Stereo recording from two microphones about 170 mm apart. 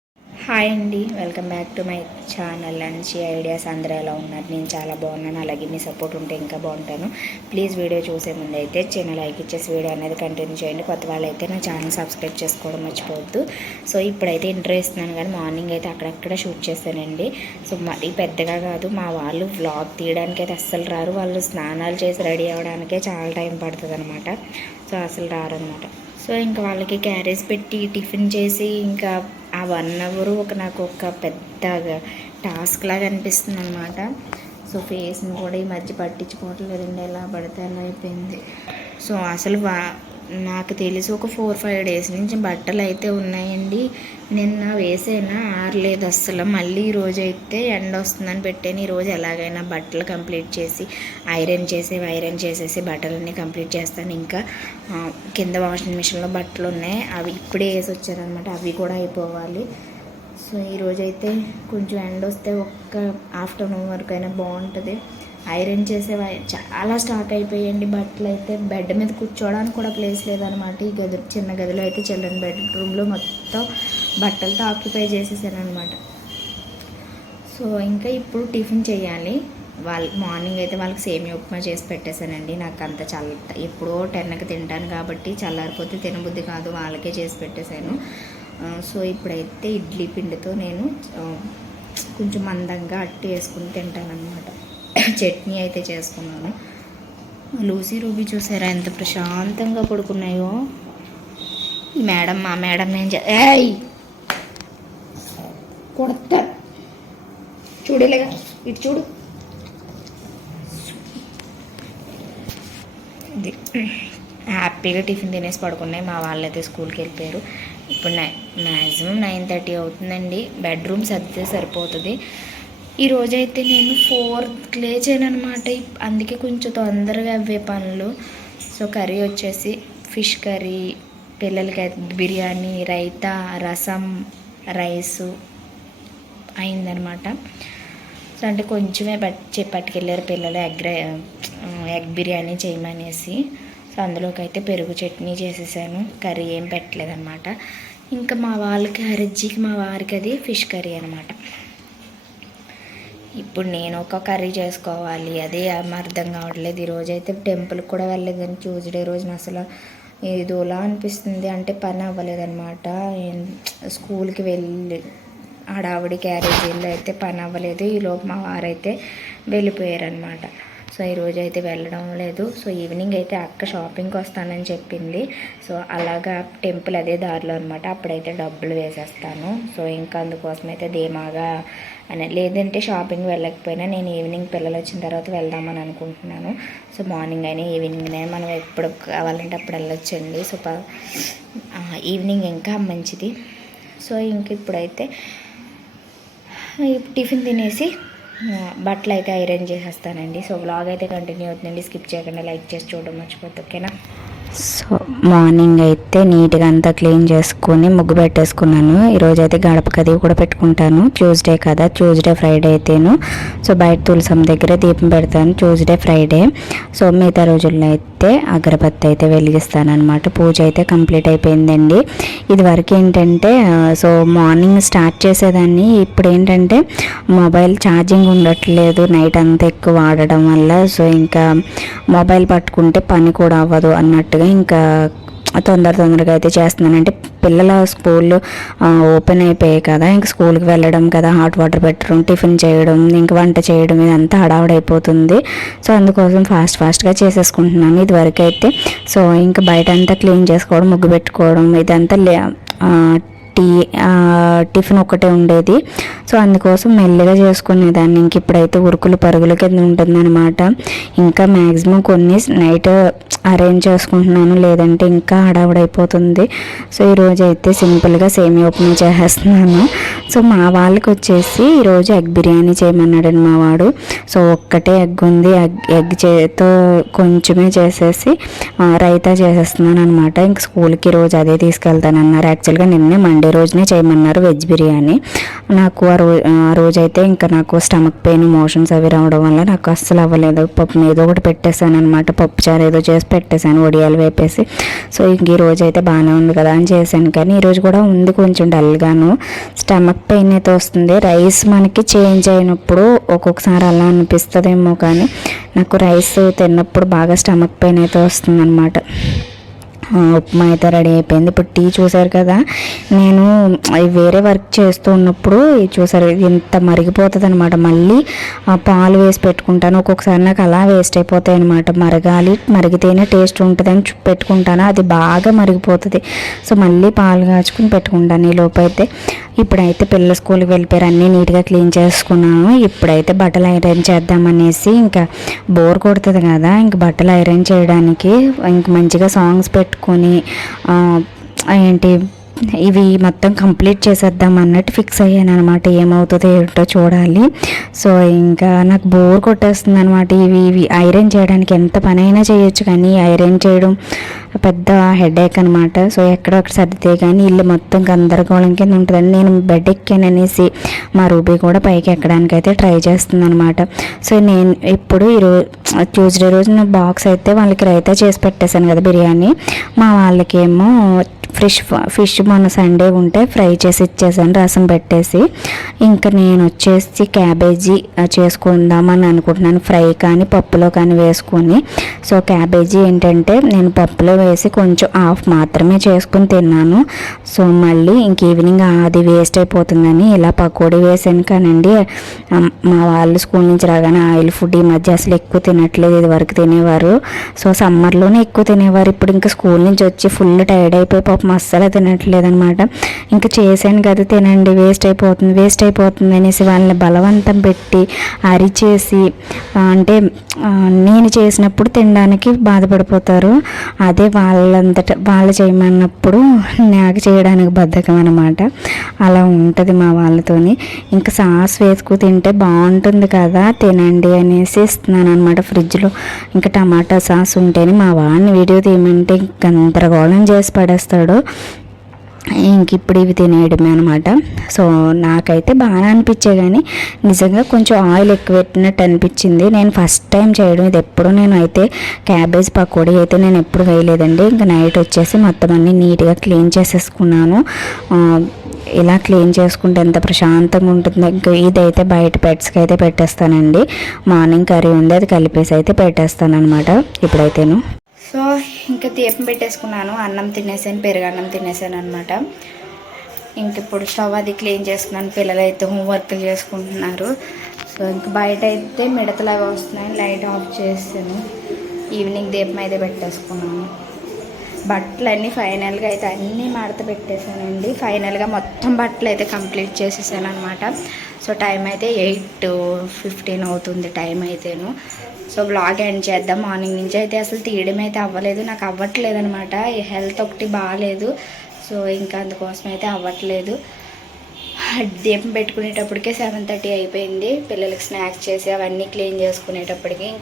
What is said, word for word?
Hi అండి, welcome back to my channel lunch ideas. అందరూ ఎలా ఉన్నారు? నేను చాలా బాగున్నాను. అలాగే మీ సపోర్ట్ ఉంటే ఇంకా బాగుంటాను. ప్లీజ్ వీడియో చూసే ముందు అయితే చిన్న లైక్ ఇచ్చేసి వీడియో అనేది కంటిన్యూ చేయండి. కొత్త వాళ్ళు అయితే నా ఛానల్ సబ్స్క్రైబ్ చేసుకోవడం మర్చిపోవద్దు. సో ఇప్పుడైతే ఇంట్రో ఇస్తున్నాను, కానీ మార్నింగ్ అయితే అక్కడక్కడ షూట్ చేస్తానండి. సో మరీ పెద్దగా కాదు. మా వాళ్ళు వ్లాగ్ తీయడానికి అయితే అస్సలు రారు. వాళ్ళు స్నానాలు చేసి రెడీ అవ్వడానికే చాలా టైం పడుతుంది అనమాట. సో అసలు రారు అనమాట. సో ఇంకా వాళ్ళకి క్యారేజ్ పెట్టి టిఫిన్ చేసి ఇంకా ఆ వన్ అవరు ఒక నాకు ఒక పెద్ద టాస్క్ లాగా అనిపిస్తుంది అనమాట. సో ఫేస్ని కూడా ఈ మధ్య పట్టించుకోవట్లేదండి, ఎలా పడితే అలా అయిపోయింది. సో అసలు వా నాకు తెలిసి ఒక ఫోర్ ఫైవ్ డేస్ నుంచి బట్టలు అయితే ఉన్నాయండి. నిన్న వేసైనా ఆరలేదు అస్సలు. మళ్ళీ ఈరోజు అయితే ఎండ వస్తుందని పెట్టాను. ఈరోజు ఎలాగైనా బట్టలు కంప్లీట్ చేసి ఐరన్ చేసి ఐరన్ చేసేసి బట్టలన్నీ కంప్లీట్ చేస్తాను. ఇంకా కింద వాషింగ్ మిషన్లో బట్టలు ఉన్నాయి, అవి ఇప్పుడే వేసి వచ్చారనమాట. అవి కూడా అయిపోవాలి. సో ఈరోజైతే కొంచెం ఎండ వస్తే ఒక్క ఆఫ్టర్నూన్ వరకు అయినా బాగుంటుంది. ఐరన్ చేసే చాలా స్టాక్ అయిపోయాయండి బట్టలు అయితే. బెడ్ మీద కూర్చోవడానికి కూడా ప్లేస్ లేదనమాట. ఈ గది చిన్న గదిలో అయితే చిల్డ్రన్ బెడ్రూమ్లో మొత్తం బట్టలతో ఆక్యుపై చేసేసాను అనమాట. సో ఇంకా ఇప్పుడు టిఫిన్ చేయాలి. వాళ్ళు మార్నింగ్ అయితే వాళ్ళకి సేమియా ఉప్మా చేసి పెట్టేశానండి. నాకు అంత చల్ల ఎప్పుడో టెన్కి తింటాను కాబట్టి చల్లారిపోతే తినబుద్ధి కాదు, వాళ్ళకే చేసి పెట్టేశాను. సో ఇప్పుడైతే ఇడ్లీ పిండితో నేను కొంచెం మందంగా అట్టు వేసుకుని తింటాను అనమాట. చట్నీ అయితే చేసుకున్నాను. లూసీ రూబీ చూసారా ఎంత ప్రశాంతంగా పడుకున్నాయో. ఈ మేడం మా మేడం నేను ఏయ్ కొడతా చూడలేగా, ఇటు చూడు. ఇది హ్యాపీగా టిఫిన్ తినేసి పడుకున్నాయి. మా వాళ్ళైతే స్కూల్కి వెళ్ళిపోయారు. ఇప్పుడు నై మ్యాక్సిమం నైన్ థర్టీ అవుతుందండి. బెడ్రూమ్ సర్దితే సరిపోతుంది. ఈరోజైతే నేను ఫోర్త్ లేచాను అనమాట. అందుకే కొంచెం తొందరగా అవే పనులు. సో కర్రీ వచ్చేసి ఫిష్ కర్రీ, పిల్లలకి బిర్యానీ, రైతా, రసం, రైసు అయిందనమాట. సో అంటే కొంచెమే పట్టి పట్టుకెళ్ళారు పిల్లలు ఎగ్ ఎగ్ బిర్యానీ చేయమనేసి. సో అందులోకి అయితే పెరుగు చట్నీ చేసేసాను. కర్రీ ఏం పెట్టలేదన్నమాట. ఇంకా మా వాళ్ళకి హరిజ్జికి మా వారికి అది ఫిష్ కర్రీ అనమాట. ఇప్పుడు నేను ఒక కర్రీ చేసుకోవాలి, అదే అర్థం కావట్లేదు. ఈరోజైతే టెంపుల్కి కూడా వెళ్ళలేదని ట్యూస్డే రోజున అసలు ఏదోలా అనిపిస్తుంది. అంటే పని అవ్వలేదన్నమాట. స్కూల్కి వెళ్ళి హడావుడి క్యారేజీలో అయితే పని అవ్వలేదు. ఈలోపు మా వారైతే వెళ్ళిపోయారనమాట. సో ఈరోజు అయితే వెళ్ళడం లేదు. సో ఈవినింగ్ అయితే అక్క షాపింగ్కి వస్తానని చెప్పింది. సో అలాగా టెంపుల్ అదే దారిలో అనమాట. అప్పుడైతే డబ్బులు వేసేస్తాను. సో ఇంకా అందుకోసం అయితే ధీమాగా అని, లేదంటే షాపింగ్ వెళ్ళకపోయినా నేను ఈవినింగ్ పిల్లలు వచ్చిన తర్వాత వెళ్దామని అనుకుంటున్నాను. సో మార్నింగ్ అయినా ఈవినింగ్నే మనం ఎప్పుడు కావాలంటే అప్పుడు వెళ్ళొచ్చండి. సో ఈవినింగ్ ఇంకా మంచిది. సో ఇంక ఇప్పుడైతే టిఫిన్ తినేసి బట్టలు అయితే ఐరన్ చేసేస్తానండి. సో వ్లాగ్ అయితే కంటిన్యూ అవుతుందండి. స్కిప్ చేయకుండా లైక్ చేసి చూడడం మర్చిపోతుంది, ఓకేనా? సో మార్నింగ్ అయితే నీట్గా అంతా క్లీన్ చేసుకొని ముగ్గు పెట్టేసుకున్నాను. ఈరోజు అయితే గడప కది కూడా పెట్టుకుంటాను. ట్యూస్డే కదా, ట్యూస్డే ఫ్రైడే అయితేను. సో బయట తులసమ్మ దగ్గర దీపం పెడతాను ట్యూస్డే ఫ్రైడే. సో మిగతా రోజుల్లో అయితే అగరబత్తి అయితే వెలిగిస్తాను అనమాట. పూజ అయితే కంప్లీట్ అయిపోయిందండి. ఇది వరకు ఏంటంటే సో మార్నింగ్ స్టార్ట్ చేసేదాన్ని. ఇప్పుడు ఏంటంటే మొబైల్ ఛార్జింగ్ ఉండట్లేదు నైట్ అంతా ఎక్కువ వాడడం వల్ల. సో ఇంకా మొబైల్ పట్టుకుంటే పని కూడా అవ్వదు అన్నట్టుగా ఇంకా తొందర తొందరగా అయితే చేస్తున్నాను. అంటే పిల్లల స్కూల్ ఓపెన్ అయిపోయాయి కదా, ఇంక స్కూల్కి వెళ్ళడం కదా, హాట్ వాటర్ పెట్టడం, టిఫిన్ చేయడం, ఇంక వంట చేయడం, ఇదంతా హడావుడైపోతుంది. సో అందుకోసం ఫాస్ట్ ఫాస్ట్గా చేసేసుకుంటున్నాను. ఇదివరకు అయితే సో ఇంకా బయట అంతా క్లీన్ చేసుకోవడం, ముగ్గు పెట్టుకోవడం, ఇదంతా లే టీ టిఫిన్ ఒకటే ఉండేది. సో అందుకోసం మెల్లిగా చేసుకునేదాన్ని. ఇంక ఇప్పుడైతే ఉరుకులు పరుగుల కింద ఉంటుందన్నమాట. ఇంకా మ్యాక్సిమం కొన్ని నైట్ అరేంజ్ చేసుకుంటున్నాను, లేదంటే ఇంకా హడావుడైపోతుంది. సో ఈరోజు అయితే సింపుల్గా సేమియా ఉప్మా చేసేస్తున్నాను. సో మా వాళ్ళకి వచ్చేసి ఈరోజు ఎగ్ బిర్యానీ చేయమన్నాడు మా వాడు. సో ఒక్కటే ఎగ్ ఉంది, ఎగ్ ఎగ్ చేతో కొంచెమే చేసేసి రైతా చేసేస్తున్నాను అనమాట. ఇంక స్కూల్కి రోజు అదే తీసుకెళ్తానన్నారు. యాక్చువల్గా నిన్నే మండే రోజునే చేయమన్నారు వెజ్ బిర్యానీ. నాకు ఆ రోజు ఆ రోజైతే ఇంకా నాకు స్టమక్ పెయిన్, మోషన్స్ అవి రావడం వల్ల నాకు అస్సలు అవ్వలేదు. పప్పు ఏదో ఒకటి పెట్టేశాను అనమాట, పప్పు చారు ఏదో చేసి పెట్టేశాను వడియాలు వేపేసి. సో ఇంక ఈ రోజు అయితే బాగానే ఉంది కదా అని చేశాను. కానీ ఈరోజు కూడా ఉంది కొంచెం డల్గాను, స్టమక్ పెయిన్ అయితే వస్తుంది. రైస్ మనకి చేంజ్ అయినప్పుడు ఒక్కొక్కసారి అలా అనిపిస్తుందేమో, కానీ నాకు రైస్ తిన్నప్పుడు బాగా స్టమక్ పెయిన్ అయితే వస్తుంది అనమాట. ఉప్మా అయితే రెడీ అయిపోయింది. ఇప్పుడు టీ చూసారు కదా, నేను వేరే వర్క్ చేస్తూ ఉన్నప్పుడు చూసారు ఇంత మరిగిపోతుంది అనమాట. మళ్ళీ పాలు వేసి పెట్టుకుంటాను, ఒక్కొక్కసారి నాకు అలా వేస్ట్ అయిపోతాయి అనమాట. మరగాలి, మరిగితేనే టేస్ట్ ఉంటుందని పెట్టుకుంటాను, అది బాగా మరిగిపోతుంది. సో మళ్ళీ పాలు కాచుకుని పెట్టుకుంటాను. ఈ లోపు అయితే ఇప్పుడైతే పిల్లల స్కూల్కి వెళ్ళిపోయారు, అన్నీ నీట్గా క్లీన్ చేసుకున్నాను. ఇప్పుడైతే బట్టలు ఐరన్ చేద్దామనేసి, ఇంకా బోర్ కొడుతుంది కదా ఇంక బట్టలు ఐరన్ చేయడానికి, ఇంక మంచిగా సాంగ్స్ పెట్టుకొని ఏంటి ఇవి మొత్తం కంప్లీట్ చేసేద్దాం అన్నట్టు ఫిక్స్ అయ్యాను అనమాట. ఏమవుతుందో ఏంటో చూడాలి. సో ఇంకా నాకు బోర్ కొట్టేస్తుంది అనమాట. ఇవి ఇవి ఐరన్ చేయడానికి ఎంత పని అయినా చేయొచ్చు, కానీ ఐరన్ చేయడం పెద్ద హెడేక్ అనమాట. సో ఎక్కడొక్కడ సర్దితే కానీ ఇల్లు మొత్తం గందరగోళం కింద ఉంటుందని నేను బెడ్ ఎక్కాననేసి మా రూబీ కూడా పైకి ఎక్కడానికి అయితే ట్రై చేస్తుంది అనమాట. సో నేను ఇప్పుడు ఈరోజు ట్యూస్డే రోజు నా బాక్స్ అయితే వాళ్ళకి రైతా చేసి పెట్టేశాను కదా బిర్యానీ, మా వాళ్ళకేమో ఫ్రెష్ ఫిష్ మొన్న సండే ఉంటే ఫ్రై చేసి ఇచ్చేసాను రసం పెట్టేసి. ఇంకా నేను వచ్చేసి క్యాబేజీ చేసుకుందామని అనుకుంటున్నాను, ఫ్రై కానీ పప్పులో కానీ వేసుకొని. సో క్యాబేజీ ఏంటంటే నేను పప్పులో వేసి కొంచెం హాఫ్ మాత్రమే చేసుకుని తిన్నాను. సో మళ్ళీ ఇంక ఈవినింగ్ అది వేస్ట్ అయిపోతుందని ఇలా పకోడీ వేసాను. కానండి మా వాళ్ళు స్కూల్ నుంచి రాగానే ఆయిల్ ఫుడ్ ఈ మధ్య అసలు ఎక్కువ తినట్లేదు, ఇది వరకు తినేవారు. సో సమ్మర్లోనే ఎక్కువ తినేవారు, ఇప్పుడు ఇంకా స్కూల్ నుంచి వచ్చి ఫుల్ టైర్డ్ అయిపోయి పాపం అస్సలు తినట్లేదు అనమాట. ఇంకా చేశాను కదా తినండి, వేస్ట్ అయిపోతుంది వేస్ట్ అయిపోతుంది అనేసి వాళ్ళని బలవంతం పెట్టి అరిచేసి, అంటే నేను చేసినప్పుడు తినడానికి బాధపడిపోతారు, అదే వాళ్ళంతట వాళ్ళు చేయమన్నప్పుడు నాకు చేయడానికి బద్ధకం అనమాట. అలా ఉంటుంది మా వాళ్ళతోని. ఇంకా సాస్ వేసుకు తింటే బాగుంటుంది కదా తినండి అనేసి ఇస్తున్నాను అనమాట. ఫ్రిడ్జ్లో ఇంకా టమాటా సాస్ ఉంటేనే మా వాడిని వీడియో తీయమంటే గందరగోళం చేసి పడేస్తాడు. ఇంక ఇప్పుడు ఇవి తినేయడమే అనమాట. సో నాకైతే బాగా అనిపించాయి, కానీ నిజంగా కొంచెం ఆయిల్ ఎక్కువ పెట్టినట్టు అనిపించింది. నేను ఫస్ట్ టైం చేయడం ఇది. ఎప్పుడు నేను అయితే క్యాబేజ్ పకోడీ అయితే నేను ఎప్పుడు వేయలేదండి. ఇంకా నైట్ వచ్చేసి మొత్తం అన్నీ నీట్గా క్లీన్ చేసేసుకున్నాను. ఇలా క్లీన్ చేసుకుంటే ఎంత ప్రశాంతంగా ఉంటుందో. ఇంకా ఇదైతే బయట పెట్స్కి అయితే పెట్టేస్తానండి. మార్నింగ్ కర్రీ ఉంది, అది కలిపేసి అయితే పెట్టేస్తాను అనమాట ఇప్పుడైతేను. సో ఇంకా దీపం పెట్టేసుకున్నాను, అన్నం తినేసాను, పెరుగు అన్నం తినేసాను అనమాట. ఇంక ఇప్పుడు స్టవ్ అది క్లీన్ చేసుకున్నాను. పిల్లలు అయితే హోంవర్క్లు చేసుకుంటున్నారు. సో ఇంక బయట అయితే మిడతలు అవి వస్తున్నాయి, లైట్ ఆఫ్ చేసాను. ఈవినింగ్ దీపం అయితే పెట్టేసుకున్నాను. బట్టలు అన్నీ ఫైనల్గా అయితే అన్నీ మడత పెట్టేశానండి. ఫైనల్గా మొత్తం బట్టలు అయితే కంప్లీట్ చేసేసాను అనమాట. సో టైం అయితే ఎయిట్ ఫిఫ్టీన్ అవుతుంది టైం అయితేను. సో బ్లాగ్ ఎండ్ చేద్దాం. మార్నింగ్ నుంచి అయితే అసలు తీయడం అయితే అవ్వలేదు, నాకు అవ్వట్లేదు అనమాట. హెల్త్ ఒకటి బాగాలేదు, సో ఇంకా అందుకోసం అయితే అవ్వట్లేదు. దీపం పెట్టుకునేటప్పటికే సెవెన్ థర్టీ అయిపోయింది. పిల్లలకి స్నాక్స్ చేసి అవన్నీ క్లీన్ చేసుకునేటప్పటికి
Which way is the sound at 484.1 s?
Centre (ahead or behind).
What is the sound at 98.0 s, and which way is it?
A woman's voice, centre (ahead or behind).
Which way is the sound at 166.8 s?
Centre (ahead or behind).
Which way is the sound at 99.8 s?
Centre (ahead or behind).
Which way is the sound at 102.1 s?
15° right (ahead or behind).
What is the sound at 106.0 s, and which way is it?
Speech, 30° left (ahead or behind).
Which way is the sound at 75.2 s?
Centre (ahead or behind).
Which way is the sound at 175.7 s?
Centre (ahead or behind).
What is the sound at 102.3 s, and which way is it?
A woman's voice, centre (ahead or behind).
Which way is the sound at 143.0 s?
Centre (ahead or behind).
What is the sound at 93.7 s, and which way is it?
A woman's voice, centre (ahead or behind).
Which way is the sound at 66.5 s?
Centre (ahead or behind).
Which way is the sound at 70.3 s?
20° left (ahead or behind).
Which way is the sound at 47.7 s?
10° left (ahead or behind).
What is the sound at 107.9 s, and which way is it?
A woman's voice, 45° left (ahead or behind).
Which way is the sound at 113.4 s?
Centre (ahead or behind).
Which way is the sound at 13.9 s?
Centre (ahead or behind).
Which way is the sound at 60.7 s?
15° left (ahead or behind).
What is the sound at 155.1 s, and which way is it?
A woman's voice, centre (ahead or behind).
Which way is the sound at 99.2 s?
15° right (ahead or behind).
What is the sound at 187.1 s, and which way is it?
A woman's voice, centre (ahead or behind).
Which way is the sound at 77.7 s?
10° left (ahead or behind).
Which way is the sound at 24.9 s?
5° left (ahead or behind).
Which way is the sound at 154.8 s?
20° right (ahead or behind).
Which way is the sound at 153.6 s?
Centre (ahead or behind).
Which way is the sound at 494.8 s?
Centre (ahead or behind).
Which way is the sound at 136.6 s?
Centre (ahead or behind).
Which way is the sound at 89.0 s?
10° left (ahead or behind).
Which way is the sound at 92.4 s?
15° left (ahead or behind).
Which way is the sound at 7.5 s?
Centre (ahead or behind).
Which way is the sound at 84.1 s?
5° left (ahead or behind).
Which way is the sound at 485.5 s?
Centre (ahead or behind).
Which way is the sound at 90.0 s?
70° left (ahead or behind).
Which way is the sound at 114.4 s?
5° left (ahead or behind).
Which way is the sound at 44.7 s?
55° right (ahead or behind).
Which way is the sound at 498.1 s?
Centre (ahead or behind).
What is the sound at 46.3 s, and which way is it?
A woman's voice, centre (ahead or behind).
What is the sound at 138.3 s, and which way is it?
A woman's voice, centre (ahead or behind).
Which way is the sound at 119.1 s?
Centre (ahead or behind).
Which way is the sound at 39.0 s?
Centre (ahead or behind).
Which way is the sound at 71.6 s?
5° left (ahead or behind).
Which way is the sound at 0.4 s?
Centre (ahead or behind).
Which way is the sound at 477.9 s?
Centre (ahead or behind).